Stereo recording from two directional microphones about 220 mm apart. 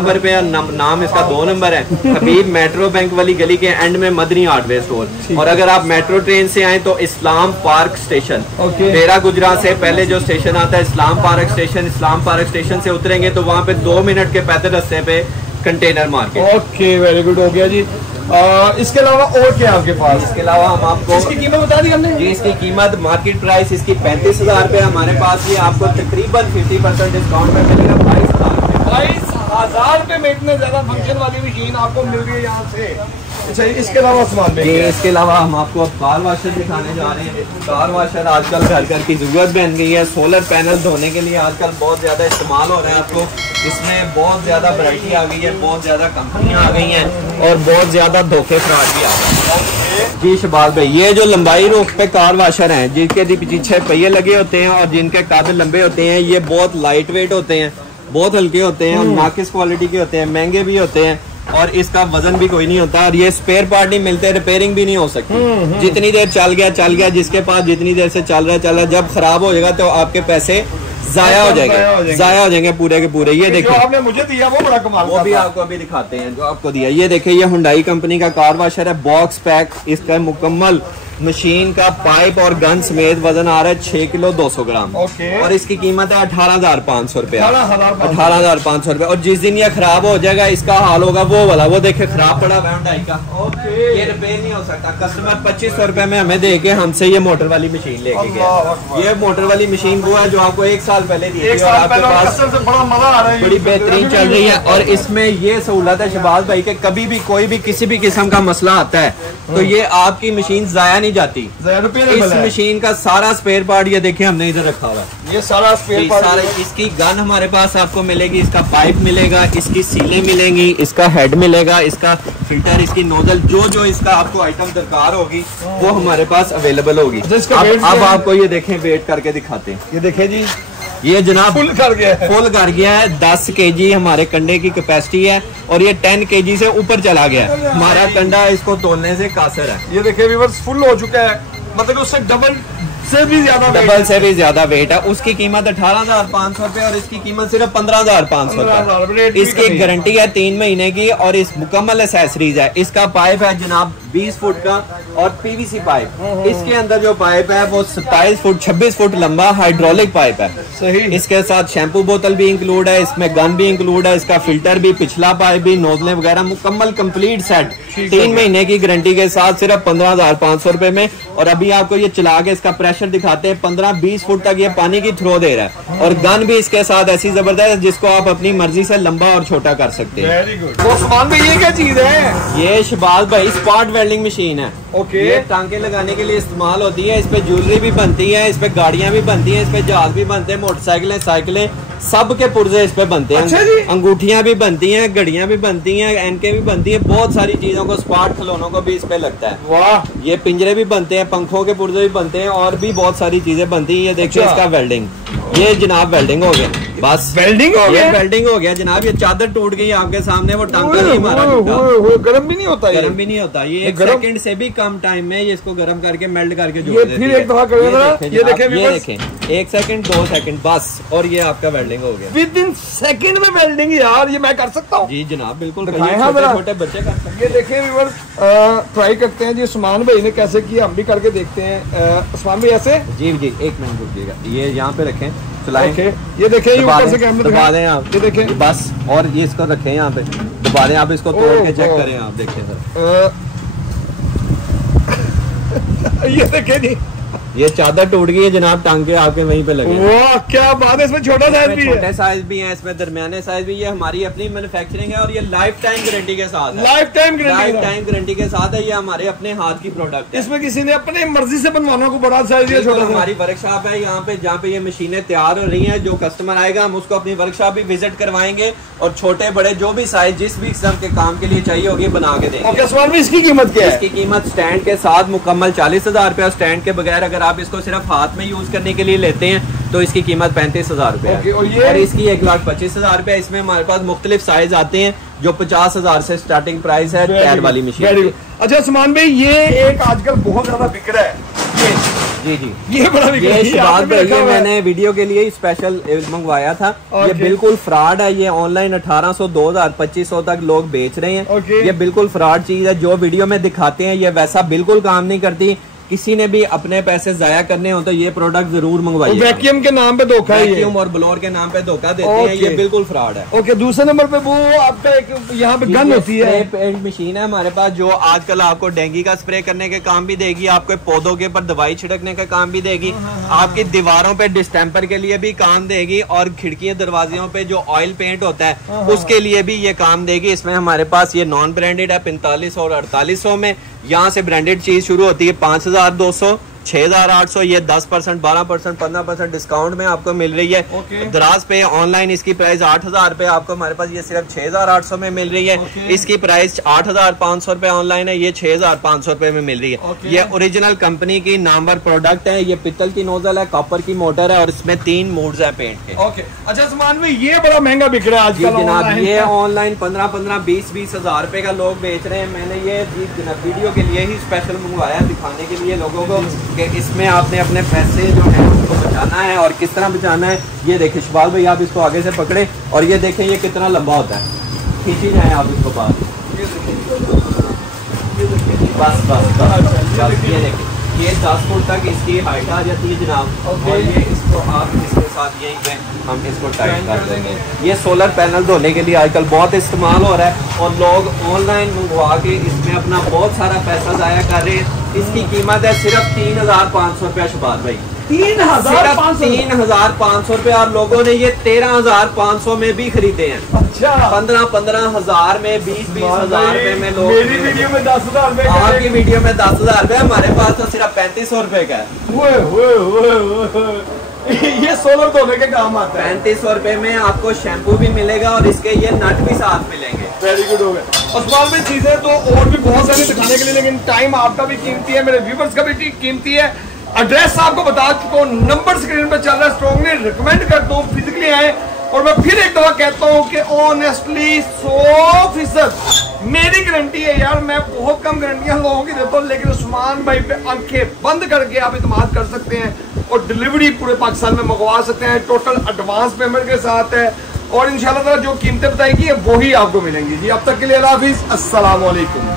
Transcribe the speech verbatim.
Number पे नाम, नाम इसका दो नंबर है, हबीब मेट्रो बैंक वाली गली के एंड में मदनी हार्डवेयर स्टोर। और अगर आप मेट्रो ट्रेन से आए तो इस्लाम पार्क स्टेशन, डेरा गुजरात से पहले जो स्टेशन आता है इस्लाम पार्क स्टेशन, इस्लाम पार्क स्टेशन से उतरेंगे तो वहाँ पे दो मिनट के पैदल रास्ते पे container market. Okay very good, हो गया जी। आ, इसके अलावा और क्या आपके पास? इसके अलावा हम आपको इसकी कीमत बता दी हमने जी। इसकी कीमत मार्केट प्राइस इसकी पैंतीस हजार रुपये, हमारे पास ये आपको तकरीबन फिफ्टी परसेंट डिस्काउंट में मिलेगा बाईस हजार बाईस हजार रुपये में इतने ज्यादा फंक्शन वाली मशीन आपको मिल रही है यहाँ से। अच्छा, इसके अलावा सामान जी, इसके अलावा हम आपको अब कार वाशर दिखाने जा रहे हैं। कार वाशर आजकल घर घर की जरूरत बन गई है। सोलर पैनल धोने के लिए आजकल बहुत ज्यादा इस्तेमाल हो रहे हैं। आपको इसमें बहुत ज्यादा वैरायटी आ गई है, बहुत ज्यादा कंपनियां आ गई हैं और बहुत ज्यादा धोखे फ्रॉड भी आ गए हैं जी। शबाज भाई, ये जो लंबाई रूप पे कार वाशर हैं जिनके पीछे पहिए लगे होते हैं और जिनके कद लंबे होते हैं, ये बहुत लाइट वेट होते हैं, बहुत हल्के होते हैं और नाकिस क्वालिटी के होते हैं, महंगे भी होते हैं और इसका वजन भी कोई नहीं होता और ये स्पेयर पार्ट नहीं मिलते, रिपेयरिंग भी नहीं हो सकती। जितनी देर चल गया चल गया, जिसके पास जितनी देर से चल रहा है चल रहा है, जब खराब हो जाएगा तो आपके पैसे जाया हो जाएंगे, जाया हो जाएंगे पूरे के पूरे। ये देखिए आपने मुझे दिया वो बड़ा कमाल, वो भी आपको अभी दिखाते हैं जो आपको दिया। ये देखिए, ये हुंडई कंपनी का कार वाशर है, बॉक्स पैक, इसका मुकम्मल मशीन का पाइप और गन समेत वजन आ रहा है छह किलो दो सौ ग्राम और इसकी कीमत है अठारह हजार पाँच सौ रुपया अठारह हजार पाँच सौ रुपया। और जिस दिन ये खराब हो जाएगा इसका हाल होगा वो वाला, वो देखे खराब पड़ा हुआ हुंडई का, ये रिपेयर नहीं हो सकता। कस्टमर पच्चीस सौ रुपए में हमें दे के हमसे ये मोटर वाली मशीन लेके गया। ये मोटर वाली मशीन वो है जो आपको एक साल पहले दी थी और आपके पास बड़ी बेहतरीन चल रही है। और इसमें ये सहूलत है शहबाज भाई के कभी भी कोई भी किसी भी किस्म का मसला आता है तो ये आपकी मशीन जाया नहीं जाती। इस मशीन का सारा स्पेयर पार्ट ये देखिए हमने इधर रखा हुआ है, ये सारा स्पेयर पार्ट। इसकी गन हमारे पास आपको मिलेगी, इसका पाइप मिलेगा, इसकी सीलें मिलेंगी, इसका हेड मिलेगा, इसका फिल्टर, इसकी नोजल, जो जो इसका आपको आइटम दरकार होगी वो हमारे पास अवेलेबल होगी। अब आपको ये देखें, वेट करके दिखाते हैं। ये देखें जी, ये जनाब फुल कर गया है, फुल कर गया है। दस केजी हमारे कंडे की कैपेसिटी है और ये टेन केजी से ऊपर चला गया है। हमारा कंडा इसको तोलने से कासर है। ये देखिए व्यूअर्स, फुल हो चुका है, मतलब उससे डबल से भी ज्यादा डबल से भी ज्यादा वेट है। उसकी कीमत अठारह हजार पाँच सौ रुपए और इसकी कीमत सिर्फ पंद्रह हजार पाँच सौ रुपए। इसकी गारंटी है तीन महीने की और इस मुकम्मल एसेसरीज है। इसका पाइप है जनाब बीस फुट का और पीवीसी पाइप। इसके अंदर जो पाइप है वो सत्ताईस फुट छब्बीस फुट लंबा हाइड्रोलिक पाइप है। सही। इसके साथ शैम्पू बोतल भी इंक्लूड है, इसमें गन भी इंक्लूड है, इसका फिल्टर भी, पिछला पाइप भी, नोजलें वगैरह, मुकम्मल कंप्लीट सेट तीन महीने की गारंटी के साथ सिर्फ पंद्रह हजार पाँच सौ रुपए में। और अभी आपको ये चला के इसका प्रेशर दिखाते हैं, पंद्रह बीस फुट तक ये पानी की थ्रो दे रहा है और गन भी इसके साथ ऐसी जबरदस्त जिसको आप अपनी मर्जी से लंबा और छोटा कर सकते हैं। Very good. वो सामान में ये क्या चीज है? ये शहबाज भाई स्पॉट वेल्डिंग मशीन है। ओके। ये टांके लगाने के लिए इस्तेमाल होती है। इस पे ज्वेलरी भी बनती है, इस पे गाड़ियां भी बनती हैं, इस पे जहाज भी बनते हैं, मोटरसाइकिलें, साइकिलें, सब के पुर्जे इस पे बनते हैं। अच्छा, अंगूठियां भी बनती हैं, घड़ियां भी बनती हैं, एनके भी बनती है, बहुत सारी चीजों को, स्पॉट खिलौनों को भी इस पे लगता है। वाह। ये पिंजरे भी बनते हैं, पंखों के पुर्जे भी बनते हैं और भी बहुत सारी चीजें बनती है। ये देखिए इसका वेल्डिंग, ये जनाब वेल्डिंग हो गया, बस वेल्डिंग हो गया, वेल्डिंग हो गया जनाब। ये चादर टूट गई आपके सामने, वो टांका नहीं मारा, गर्म भी नहीं होता, गर्म भी नहीं होता। ये एक सेकंड से भी कम टाइम में ये इसको गर्म करके मेल्ट करके जोड़ देती है। फिर एक दफा करें, ये देखें, ये देखें, एक सेकंड दो सेकंड बस और ये आपका वेल्डिंग हो गया। विद इन सेकंड में वेल्डिंग, यार ये मैं कर सकता हूँ? जी जनाब बिल्कुल, छोटे बच्चे कर सकते हैं। ये देखिए व्यूअर्स, ट्राई करते हैं जी उस्मान भाई ने कैसे किया, हम भी करके देखते हैं। उस्मान भाई ऐसे? जी जी एक मिनट रुकिएगा, ये यहाँ पे रखें, चलाएं। ये देखें, ये ऊपर से कैमरा दबा दें आप, ये देखें बस, और ये इसको रखें यहाँ पे, दबा दें आप, इसको तोड़ के चेक करें आप, देखिए सर। ये देखे जी, ये चादर टूट गई है जनाब, टांगे आके वहीं पे लगे। वाह क्या बात है, इसमें छोटा साइज भी है, छोटे साइज भी है, इसमें दरमियाने साइज भी। ये हमारी अपनी मैन्युफैक्चरिंग है और ये लाइफ टाइम गारंटी के साथ है। Life time life time guarantee के साथ है, ये हमारे अपने हाथ की प्रोडक्ट है। इसमें किसी ने अपने मर्जी से बनवाना को बड़ा साइज है, छोटा। हमारी वर्कशॉप है यहाँ पे, जहाँ पे ये मशीनें तैयार हो रही है। जो कस्टमर आएगा हम उसको अपनी वर्कशॉप भी विजिट करवाएंगे और छोटे बड़े जो भी साइज जिस भी किस्म के काम के लिए चाहिए होगी बना के देंगे। इसकी कीमत क्या है? इसकी कीमत स्टैंड के साथ मुकम्मल चालीस हजार रुपया, स्टैंड के बगैर अगर आप इसको सिर्फ हाथ में यूज करने के लिए लेते हैं तो इसकी कीमत पैंतीस हजार रुपया है और, और इसकी एक लाख पच्चीस हजार रुपया। इसमें हमारे पास मुख्तलिफ साइज आते हैं जो पचास हजार से स्टार्टिंग प्राइस है टायर वाली मशीन। अच्छा उस्मान भाई, ये एक आजकल बहुत ज्यादा बिक रहा है, जी जी ये बड़ा ये, ये मैंने वीडियो के लिए स्पेशल मंगवाया था। ये बिल्कुल फ्रॉड है, ये ऑनलाइन अठारह सौ दो हजार पच्चीस सौ तक लोग बेच रहे हैं। ये बिल्कुल फ्रॉड चीज है, जो वीडियो में दिखाते हैं ये वैसा बिल्कुल काम नहीं करती। किसी ने भी अपने पैसे जाया करने हो तो ये प्रोडक्ट जरूर मंगवाइए। वैक्यूम के नाम पे धोखा है, वैक्यूम और ब्लोअर के नाम पे धोखा देते हैं, ये बिल्कुल फ्रॉड है। ओके, दूसरे नंबर पे वो आपका एक यहाँ पे गन होती है, पेंट मशीन है हमारे पास, जो आजकल आपको डेंगू का स्प्रे करने के काम भी देगी, आपको पौधों के ऊपर दवाई छिड़कने का काम भी देगी, आपकी दीवारों पे डिस्टेम्पर के लिए भी काम देगी और खिड़कियों दरवाजों पे जो ऑयल पेंट होता है उसके लिए भी ये काम देगी। इसमें हमारे पास ये नॉन ब्रांडेड है पैंतालीस और अड़तालीस सौ में। यहाँ से ब्रांडेड चीज शुरू होती है पाँच हजार दो सौ, छह हजार आठ सौ। ये दस परसेंट बारह परसेंट पंद्रह परसेंट डिस्काउंट में आपको मिल रही है। okay. दराज पे ऑनलाइन इसकी प्राइस आठ हजार रुपए, आपको हमारे पास ये सिर्फ छह हजार आठ सौ में मिल रही है। okay. इसकी प्राइस आठ हजार पाँच सौ रुपए ऑनलाइन है, ये छह हजार पाँच सौ रुपए में मिल रही है। okay. ये ओरिजिनल कंपनी की नामवर प्रोडक्ट है। ये पित्तल की नोजल है, कॉपर की मोटर है और इसमें तीन मोड्स है पेंट के। okay. अच्छा सामान में ये बड़ा महंगा बिक रहा है आजकल जनाब, ये ऑनलाइन पंद्रह पंद्रह बीस बीस हजार रुपए का लोग बेच रहे हैं। मैंने ये वीडियो के लिए ही स्पेशल मंगवाया, दिखाने के लिए लोगों को कि इसमें आपने अपने पैसे जो है उसको बचाना है और किस तरह बचाना है। ये देखें शबाल भाई, आप इसको आगे से पकड़े और ये देखें ये कितना लंबा होता है, खींची जाए आप इसको बाहर, बस बस बस ये देखें ये दस फुट तक इसकी हाइट आ जाती है जनाब। और ये इसको आप इसके साथ यहीं पे हम इसको टाइट कर देंगे। ये सोलर पैनल धोने के लिए आजकल बहुत इस्तेमाल हो रहा है और लोग ऑनलाइन मंगवा के इसमें अपना बहुत सारा पैसा जाया कर रहे हैं। इसकी कीमत है सिर्फ तीन हजार पाँच सौ रुपया शबाद भाई, तीन हजार तीन हजार पाँच सौ रुपया। और लोगों ने ये तेरह हजार पाँच सौ में भी खरीदे हैं। अच्छा, पंद्रह पंद्रह हजार में, बीस बीस हजार रुपए में लोग। मेरी वीडियो में दस हजार रुपए, आपकी वीडियो में दस हजार रुपए, हमारे पास तो सिर्फ पैंतीस सौ रुपए का है। ये सोलर धोने के काम आता है। पैंतीस सौ रुपए में आपको शैम्पू भी मिलेगा और इसके ये नट भी साथ मिलेंगे। वेरी गुड हो गया। उस्मान में चीजें तो और भी बहुत सारी दिखाने के लिए, लेकिन टाइम आपका भी कीमती है, मेरे व्यूवर्स का भी कीमती है। एड्रेस आपको बता चुका हूँ, नंबर स्क्रीन पर चल रहा है। स्ट्रॉन्गली रिकमेंड करता हूँ फिजिकली आए। और मैं फिर एक दफा कहता हूँ कि ऑनेस्टली सौ फीसद मेरी गारंटी है यार। मैं बहुत कम गारंटियां लोगों की देता हूँ, लेकिन उस्मान भाई पे आंखें बंद करके आप इत्मीनान कर सकते हैं और डिलीवरी पूरे पाकिस्तान में मंगवा सकते हैं। टोटल एडवांस पेमेंट के साथ है और इंशाल्लाह जो कीमतें बताएगी वही आपको मिलेंगी। जी अब तक के लिए अल्लाह हाफिज, अस्सलाम वालेकुम।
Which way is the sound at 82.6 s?
35° left (ahead or behind).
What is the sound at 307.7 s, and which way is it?
Speech, 25° right (ahead or behind).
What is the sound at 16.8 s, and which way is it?
Speech, 35° left (ahead or behind).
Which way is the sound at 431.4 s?
5° left (ahead or behind).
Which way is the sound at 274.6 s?
5° right (ahead or behind).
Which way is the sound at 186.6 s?
30° left (ahead or behind).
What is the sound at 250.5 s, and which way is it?
A man's voice, 40° left (ahead or behind).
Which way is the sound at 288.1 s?
40° left (ahead or behind).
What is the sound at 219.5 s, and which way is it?
Speech, 25° left (ahead or behind).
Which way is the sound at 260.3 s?
35° left (ahead or behind).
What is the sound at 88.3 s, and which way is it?
A man's voice, 30° left (ahead or behind).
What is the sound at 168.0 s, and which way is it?
Speech, 30° left (ahead or behind).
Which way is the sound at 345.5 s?
30° right (ahead or behind).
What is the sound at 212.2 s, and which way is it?
Speech, 25° right (ahead or behind).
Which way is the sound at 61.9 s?
25° left (ahead or behind).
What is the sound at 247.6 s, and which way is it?
A man's voice, 30° right (ahead or behind).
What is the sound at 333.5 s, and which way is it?
A man's voice, 30° right (ahead or behind).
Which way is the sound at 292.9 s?
30° left (ahead or behind).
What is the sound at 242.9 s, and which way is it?
A man's voice, 35° left (ahead or behind).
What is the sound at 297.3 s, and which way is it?
Speech, 20° right (ahead or behind).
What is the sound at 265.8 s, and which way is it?
A man's voice, 35° right (ahead or behind).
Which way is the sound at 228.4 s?
20° left (ahead or behind).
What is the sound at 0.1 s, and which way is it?
Speech, 5° left (ahead or behind).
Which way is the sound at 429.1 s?
Centre (ahead or behind).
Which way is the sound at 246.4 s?
35° left (ahead or behind).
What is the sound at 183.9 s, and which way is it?
Speech, 25° left (ahead or behind).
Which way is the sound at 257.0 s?
35° left (ahead or behind).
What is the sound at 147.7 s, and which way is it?
Speech, 30° left (ahead or behind).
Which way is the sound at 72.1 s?
30° left (ahead or behind).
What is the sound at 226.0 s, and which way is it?
Speech, 20° right (ahead or behind).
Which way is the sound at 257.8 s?
30° right (ahead or behind).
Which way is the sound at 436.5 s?
5° left (ahead or behind).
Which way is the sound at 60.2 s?
20° left (ahead or behind).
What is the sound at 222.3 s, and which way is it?
Speech, 25° right (ahead or behind).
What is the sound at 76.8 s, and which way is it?
A man's voice, 25° left (ahead or behind).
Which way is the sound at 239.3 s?
20° right (ahead or behind).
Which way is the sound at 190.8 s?
25° left (ahead or behind).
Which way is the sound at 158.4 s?
35° left (ahead or behind).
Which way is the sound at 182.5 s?
35° left (ahead or behind).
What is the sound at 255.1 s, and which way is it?
Speech, 35° right (ahead or behind).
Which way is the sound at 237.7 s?
25° right (ahead or behind).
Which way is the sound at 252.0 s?
25° right (ahead or behind).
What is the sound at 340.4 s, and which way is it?
A man's voice, 25° right (ahead or behind).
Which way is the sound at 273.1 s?
30° left (ahead or behind).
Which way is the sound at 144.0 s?
25° left (ahead or behind).